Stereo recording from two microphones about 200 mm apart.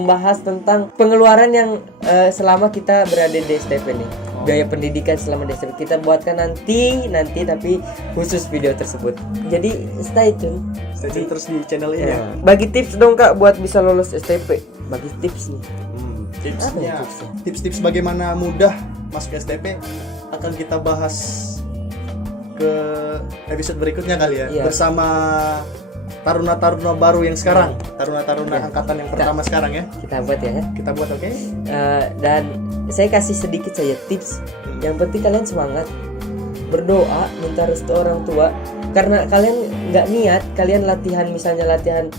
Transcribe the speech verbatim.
Membahas tentang pengeluaran yang uh, selama kita berada di S T P nih, oh. biaya pendidikan selama di S T P kita buatkan nanti nanti tapi khusus video tersebut. Jadi stay tune, stay tune terus di channel ini. Ya. Ya. Bagi tips dong Kak buat bisa lolos S T P. Bagi tips nih. Hmm, tipsnya, tipsnya. Tips-tips bagaimana mudah masuk S T P akan kita bahas ke episode berikutnya kali ya, ya. Bersama taruna-taruna baru yang sekarang, taruna-taruna ya. Angkatan yang pertama kita, sekarang ya. Kita buat ya. Kita buat oke. Okay? Uh, dan saya kasih sedikit saja tips. Hmm. Yang penting kalian semangat, berdoa, minta restu orang tua. Karena kalian nggak niat, kalian latihan misalnya latihan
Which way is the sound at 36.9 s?
Centre (ahead or behind).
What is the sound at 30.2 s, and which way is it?
Speech, centre (ahead or behind).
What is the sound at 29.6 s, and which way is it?
Speech, 45° left (ahead or behind).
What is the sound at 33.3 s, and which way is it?
Speech, centre (ahead or behind).